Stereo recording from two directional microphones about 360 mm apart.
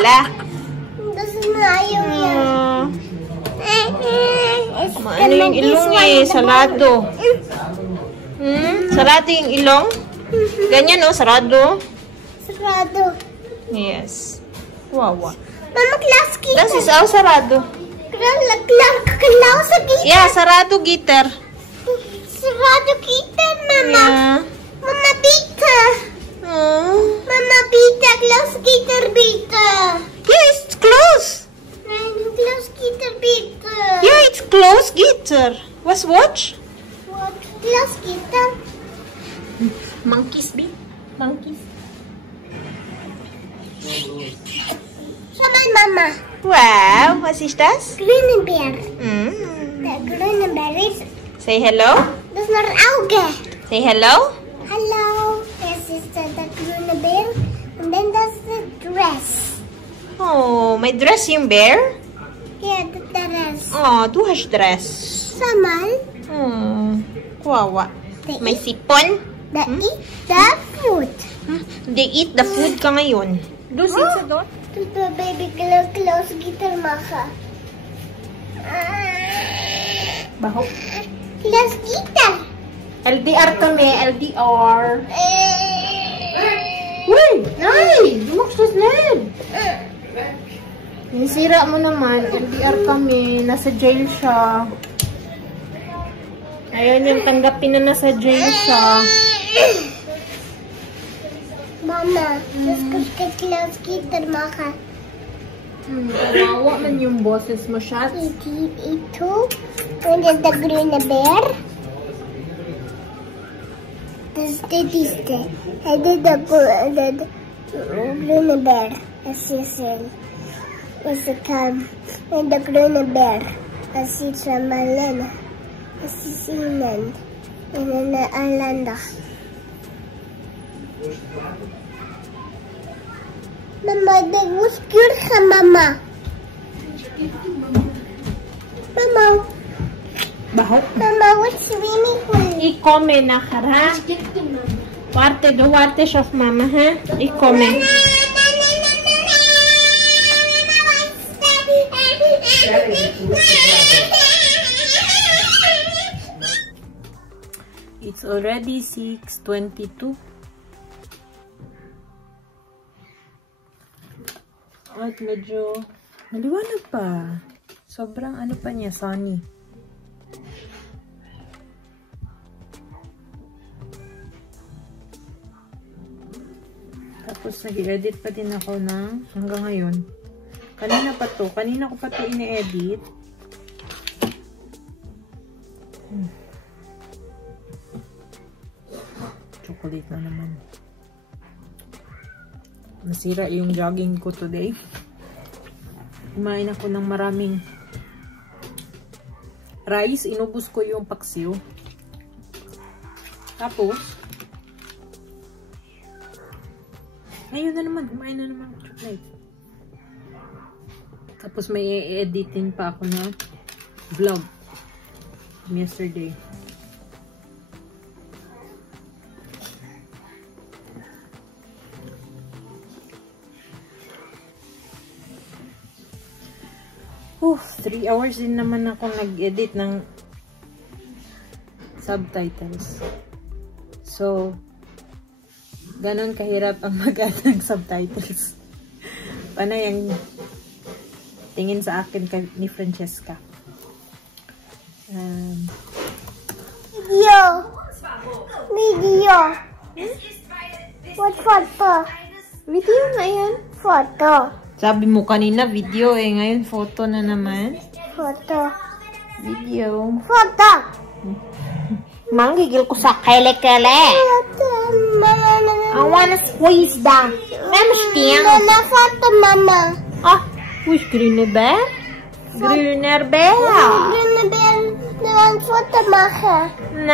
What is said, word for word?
Lah. Gusto na ayaw yan. Ano yung ilong eh? Sarado. Hmm? Sarado yung ilong? Ganyan oh, sarado. Sarado. Yes. Wawa. Mama, class kita. Das ist auch sarado. Klaus kita. Yeah, sarado gitter. Sarado gitter, Mama. Yeah. Mama, bitte. Oh. Mama, bitte, Klaus gitter, bitte. Yeah, it's close. Nein, Klaus gitter, bitte. Yeah, it's close gitter. Was watch? What? Klaus gitter. Monkeys, be? Monkeys. Schau mal, Mama. Wow, was ist das? Grüne Bär. Mm. Der grüne Bär ist... Say hello. Das ist noch ein Auge. Say hello. Hello. Das ist der grüne Bär. Und dann das ist der Dress. Oh, may dress yung bear? Yeah, the dress. Oh, du hast Dress. Schau mal. Oh, kawawa. May sipon. They hmm? eat the food. Hmm? They eat the food ka ngayon. Du sitzt oh. dort? Du baby, Klaus gitter machen. Baho? Klaus gitter. L D R kami, L D R. Uy, ay, du machst das nicht. Yung sira mo naman, L D R kami, nasa jail siya. Ayun yung tanggapin na nasa jail siya. Mama, das gusto Klaus gitter machen. Hmm, kawawa man yung boses mo, Schatz. Ito, und das ist der grüne Bär. Das ist der dieste. Das ist der grüne Bär. Das ist ein. Das ist ein. Und der grüne Bär. Das ist ein Malene. Das ist innen. In einer Anlander. Mama, der muss Kirche, Mama. Mama. Bahot. Mama, what's swimming pool? Ich komme nachher, ha? Warte, du wartest auf Mama, ha? Ich komme. It's already six twenty-two. At medyo maliwanag pa. Sobrang ano pa niya, sunny. Tapos nag-edit pa din ako ng hanggang ngayon. Kanina pa to. Kanina ko pa to ine-edit. Hmm. Chocolate na naman. Nasira yung jogging ko today. Kumain ako ng maraming rice. Inubos ko yung paksiw. Tapos, ayun na naman. Kumain na naman ng chocolate. Tapos may e-editin pa ako na vlog yesterday. Uh, three hours din naman ako nag-edit ng subtitles. So, ganon kahirap ang mag-edit ng subtitles. Panay ang tingin sa akin ni Francesca. Um, video! Video! Hmm? What photo? Video na yan? Photo. Sabi mo kanina video eh. Ngayon photo na naman. Photo. Video. Photo. Manggigil ko sa kele-kele. I wanna squeeze that. I'm still. Mama, photo, Mama. Ah, which grüne Bär? Grüner Bär. Grüne Bär. Det var en photo, Mama.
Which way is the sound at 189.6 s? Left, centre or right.
Centre.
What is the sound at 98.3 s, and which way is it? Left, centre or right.
A child's voice, centre.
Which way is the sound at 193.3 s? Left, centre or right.
Centre.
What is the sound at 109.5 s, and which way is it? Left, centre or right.
A child's voice, centre.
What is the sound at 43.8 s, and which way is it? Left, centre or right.
Music, centre.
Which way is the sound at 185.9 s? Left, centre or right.
Centre.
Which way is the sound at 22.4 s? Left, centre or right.
Centre.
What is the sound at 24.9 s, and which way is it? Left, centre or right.
Child singing, centre.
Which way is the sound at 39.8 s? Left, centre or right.
Centre.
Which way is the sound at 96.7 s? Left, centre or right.
Centre.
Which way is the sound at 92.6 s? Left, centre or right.
Centre.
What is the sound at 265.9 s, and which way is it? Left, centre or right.
A child's voice, centre.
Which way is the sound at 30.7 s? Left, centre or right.
Centre.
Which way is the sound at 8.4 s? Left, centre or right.
Centre.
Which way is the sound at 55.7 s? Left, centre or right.
Centre.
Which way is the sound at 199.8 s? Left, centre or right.
Centre.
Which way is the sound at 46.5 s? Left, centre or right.
Centre.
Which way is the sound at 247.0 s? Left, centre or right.
Centre.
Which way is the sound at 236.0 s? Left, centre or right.
Centre.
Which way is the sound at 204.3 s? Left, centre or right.
Centre.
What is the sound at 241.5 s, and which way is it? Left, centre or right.
Speech, centre.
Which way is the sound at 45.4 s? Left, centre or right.
Centre.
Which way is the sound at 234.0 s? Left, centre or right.
Centre.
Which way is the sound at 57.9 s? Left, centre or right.
Centre.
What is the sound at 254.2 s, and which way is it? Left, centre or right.
A woman's voice, centre.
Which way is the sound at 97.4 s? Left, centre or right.
Centre.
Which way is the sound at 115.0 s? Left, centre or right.
Right.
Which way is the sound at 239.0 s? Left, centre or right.
Centre.